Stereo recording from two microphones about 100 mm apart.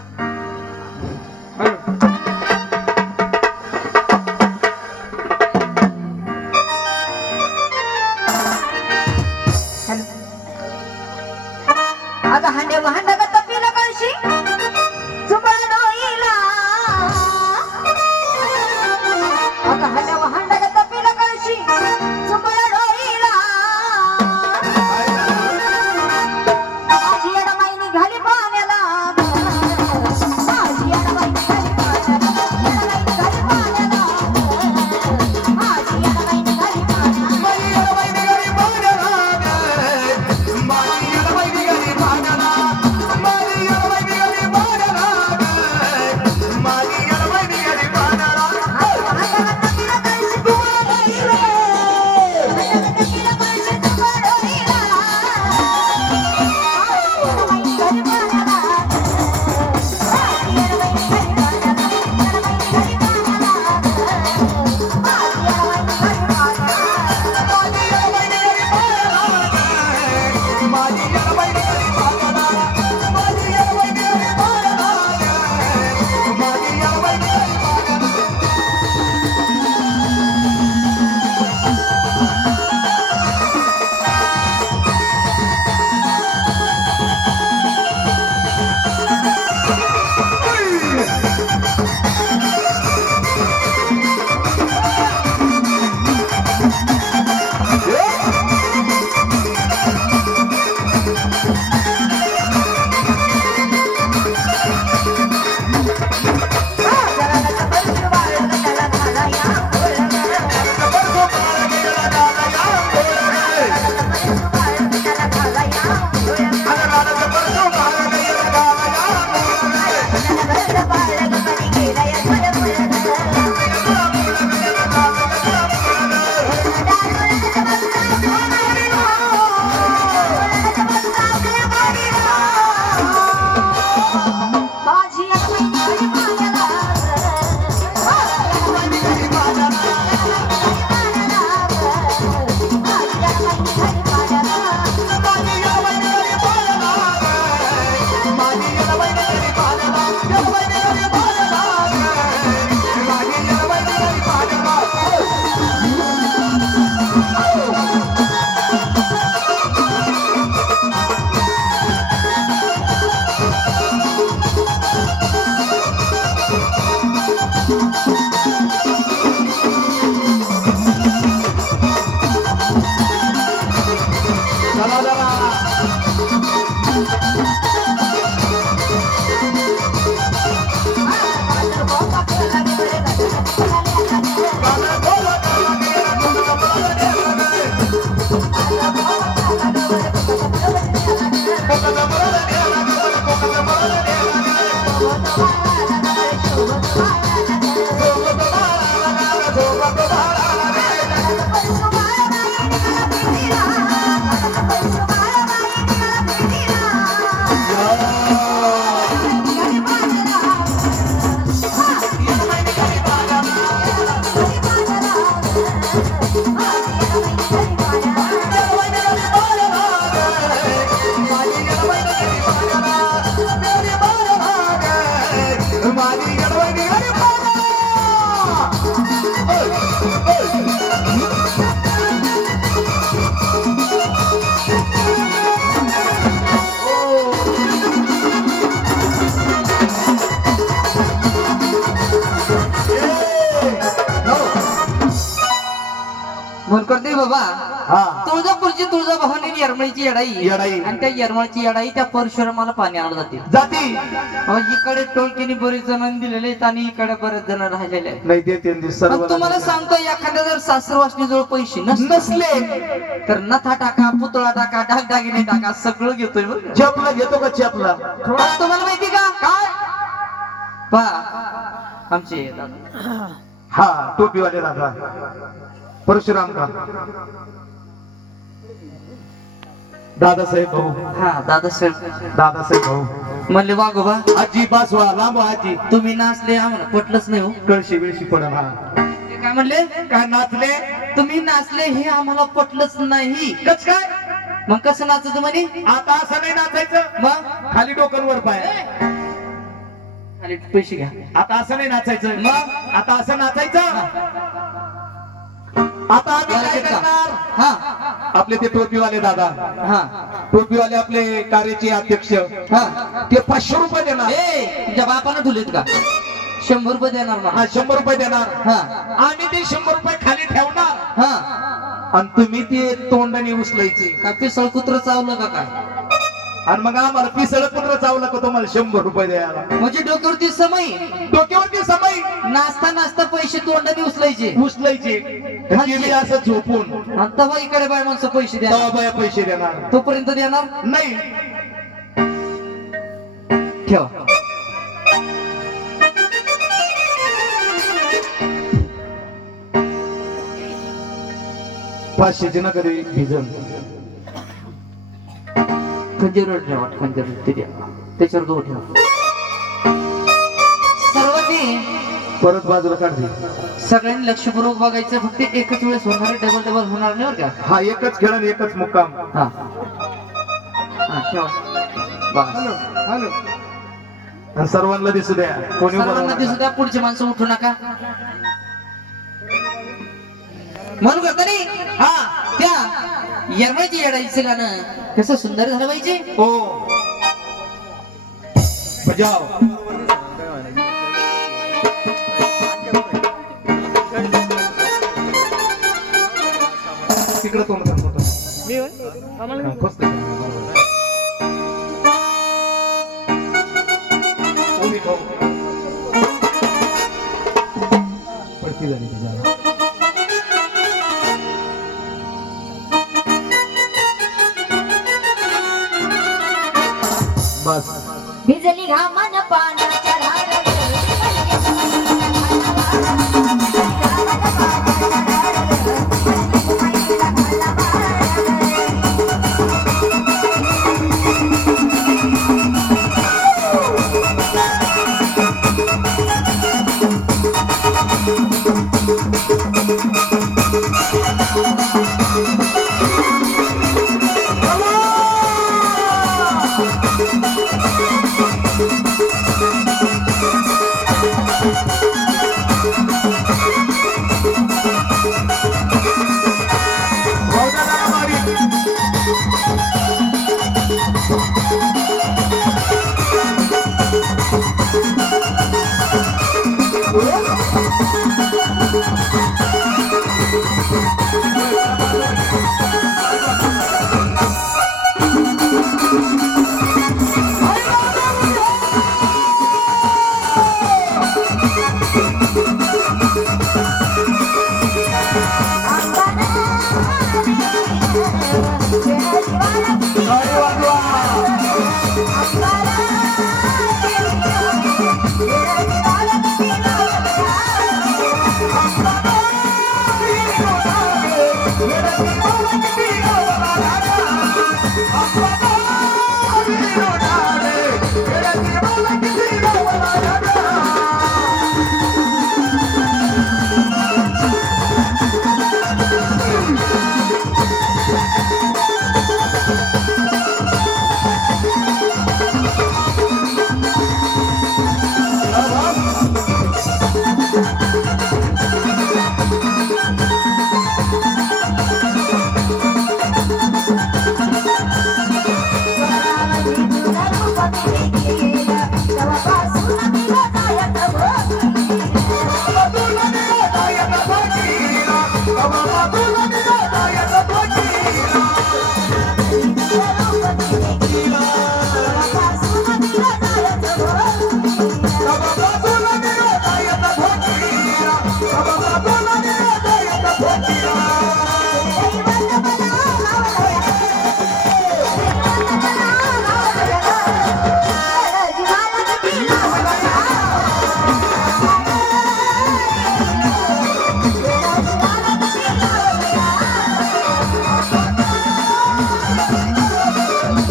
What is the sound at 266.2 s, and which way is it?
A man's voice, 30° left (ahead or behind).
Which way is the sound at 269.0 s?
55° left (ahead or behind).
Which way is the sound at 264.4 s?
50° left (ahead or behind).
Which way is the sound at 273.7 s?
45° left (ahead or behind).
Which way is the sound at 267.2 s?
65° left (ahead or behind).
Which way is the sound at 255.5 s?
40° left (ahead or behind).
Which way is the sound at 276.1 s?
45° left (ahead or behind).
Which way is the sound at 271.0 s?
60° left (ahead or behind).